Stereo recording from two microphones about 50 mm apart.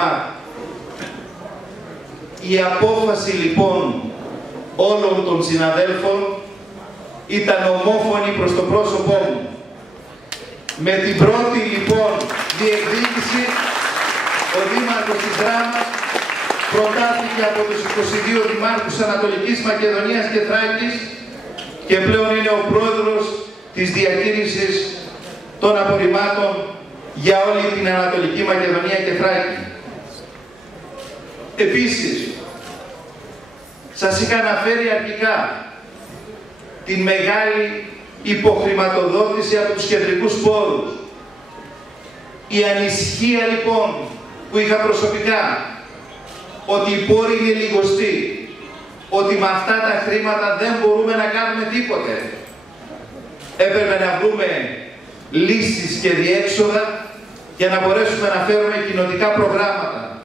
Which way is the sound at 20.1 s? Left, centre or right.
Centre.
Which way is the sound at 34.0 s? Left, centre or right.
Centre.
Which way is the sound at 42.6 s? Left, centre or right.
Centre.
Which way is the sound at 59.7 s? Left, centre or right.
Centre.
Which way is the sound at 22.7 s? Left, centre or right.
Centre.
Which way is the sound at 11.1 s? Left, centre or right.
Centre.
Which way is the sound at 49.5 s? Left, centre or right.
Centre.